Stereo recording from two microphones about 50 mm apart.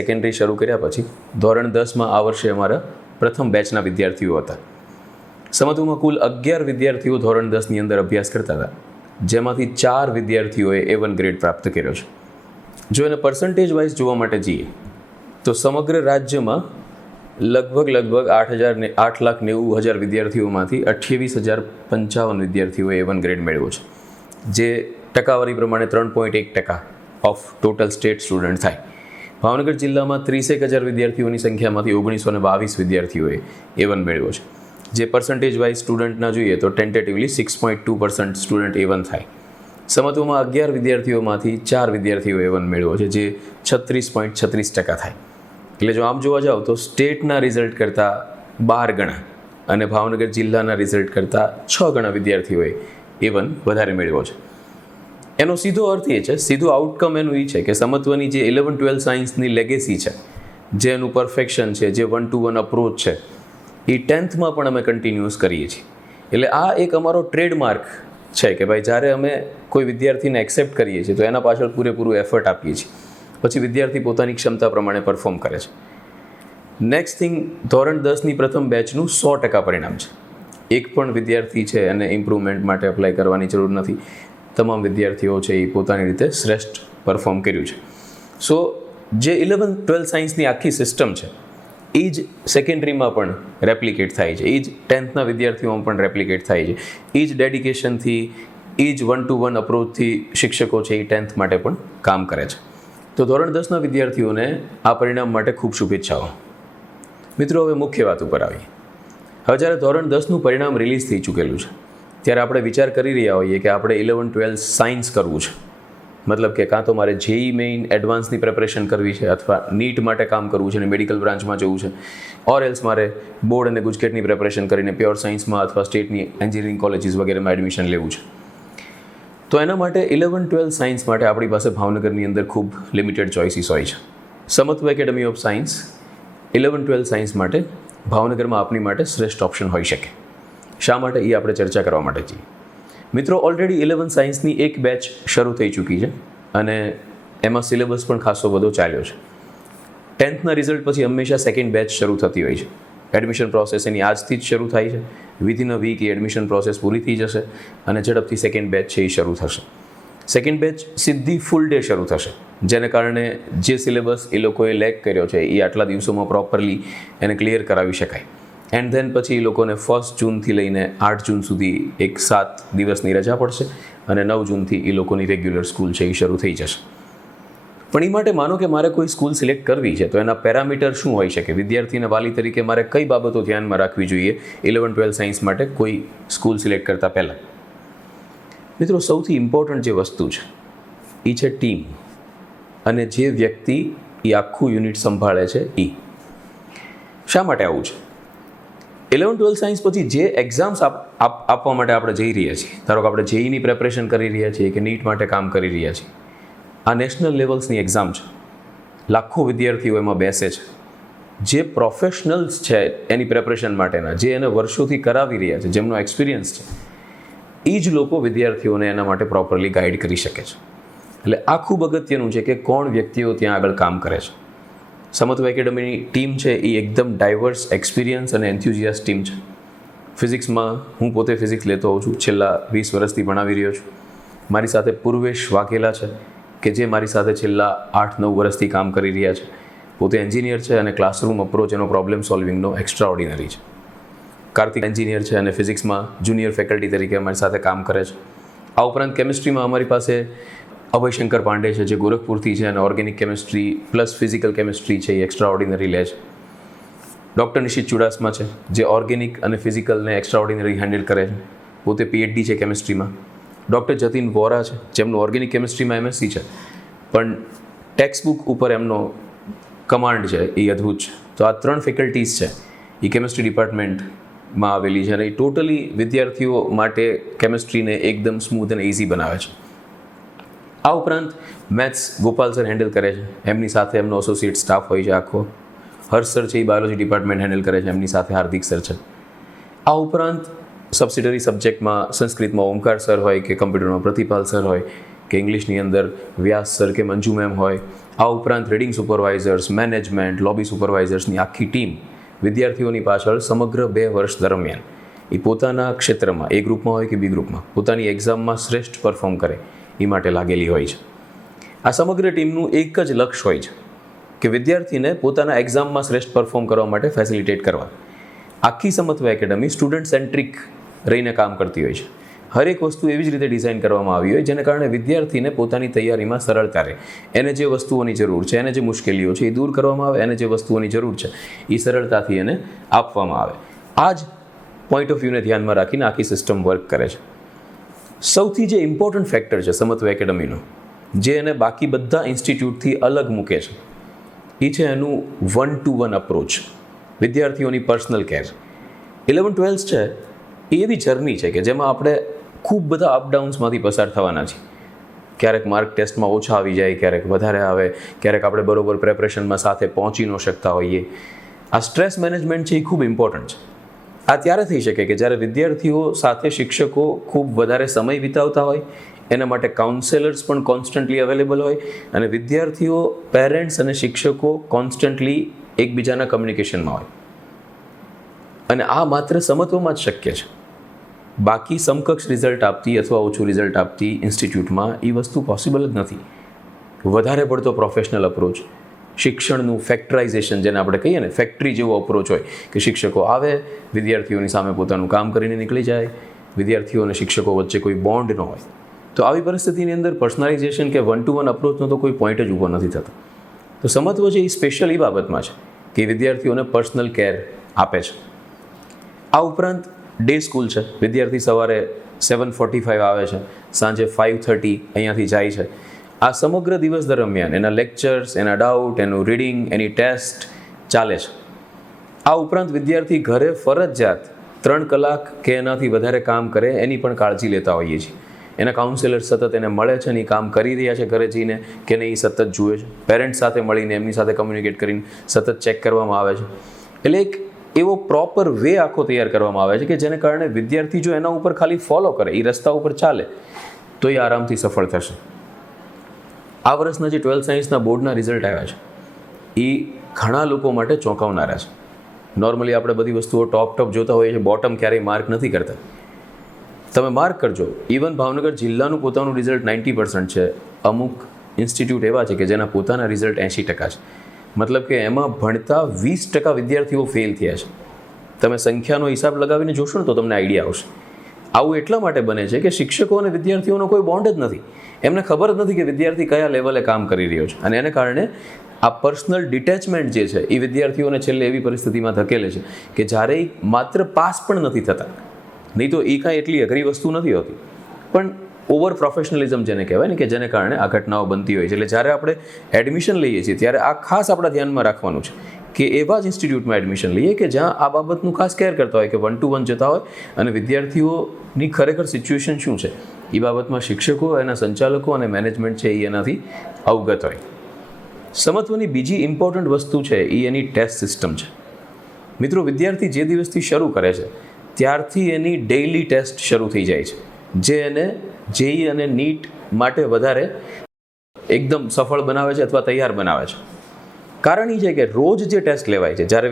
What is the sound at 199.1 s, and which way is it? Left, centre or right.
A man's voice, centre.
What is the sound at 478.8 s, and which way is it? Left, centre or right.
A man's voice, centre.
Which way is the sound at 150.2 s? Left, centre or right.
Centre.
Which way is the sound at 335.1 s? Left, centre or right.
Centre.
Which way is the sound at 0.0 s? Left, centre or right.
Centre.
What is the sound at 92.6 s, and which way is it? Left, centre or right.
Speech, centre.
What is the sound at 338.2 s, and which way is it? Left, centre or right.
Speech, centre.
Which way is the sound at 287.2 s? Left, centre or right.
Centre.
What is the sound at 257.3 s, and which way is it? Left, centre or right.
Speech, centre.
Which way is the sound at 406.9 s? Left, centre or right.
Centre.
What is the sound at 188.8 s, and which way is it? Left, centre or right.
Speech, centre.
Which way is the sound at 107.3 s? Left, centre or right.
Centre.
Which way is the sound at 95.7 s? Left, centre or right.
Centre.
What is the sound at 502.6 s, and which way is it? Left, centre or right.
Speech, centre.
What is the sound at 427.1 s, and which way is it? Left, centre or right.
Speech, right.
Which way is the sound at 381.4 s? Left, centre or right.
Centre.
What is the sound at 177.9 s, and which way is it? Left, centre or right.
Speech, centre.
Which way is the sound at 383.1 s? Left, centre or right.
Centre.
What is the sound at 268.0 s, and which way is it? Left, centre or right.
Speech, centre.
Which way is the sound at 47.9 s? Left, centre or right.
Centre.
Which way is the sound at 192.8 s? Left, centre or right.
Centre.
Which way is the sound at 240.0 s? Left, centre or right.
Centre.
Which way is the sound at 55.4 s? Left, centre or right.
Centre.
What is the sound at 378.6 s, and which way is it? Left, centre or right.
Speech, centre.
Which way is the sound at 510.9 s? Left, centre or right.
Centre.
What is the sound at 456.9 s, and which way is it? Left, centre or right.
Speech, centre.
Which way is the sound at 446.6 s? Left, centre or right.
Centre.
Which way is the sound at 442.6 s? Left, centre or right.
Right.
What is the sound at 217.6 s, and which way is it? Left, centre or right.
Speech, centre.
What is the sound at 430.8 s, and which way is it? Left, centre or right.
A man's voice, centre.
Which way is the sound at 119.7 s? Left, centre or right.
Centre.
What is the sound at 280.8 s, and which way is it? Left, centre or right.
Speech, centre.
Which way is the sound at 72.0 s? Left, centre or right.
Centre.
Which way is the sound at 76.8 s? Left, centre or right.
Centre.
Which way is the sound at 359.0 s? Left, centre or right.
Centre.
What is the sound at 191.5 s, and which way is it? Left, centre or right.
Speech, centre.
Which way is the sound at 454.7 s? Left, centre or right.
Centre.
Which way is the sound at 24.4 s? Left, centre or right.
Centre.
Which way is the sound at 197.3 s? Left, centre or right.
Centre.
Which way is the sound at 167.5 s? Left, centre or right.
Centre.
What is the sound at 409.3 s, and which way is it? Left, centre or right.
A man's voice, centre.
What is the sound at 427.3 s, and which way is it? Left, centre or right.
Speech, centre.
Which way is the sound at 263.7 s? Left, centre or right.
Centre.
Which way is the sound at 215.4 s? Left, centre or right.
Centre.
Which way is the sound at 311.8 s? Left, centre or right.
Centre.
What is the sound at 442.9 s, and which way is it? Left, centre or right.
A man's voice, centre.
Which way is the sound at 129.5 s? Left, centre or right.
Centre.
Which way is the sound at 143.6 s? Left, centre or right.
Centre.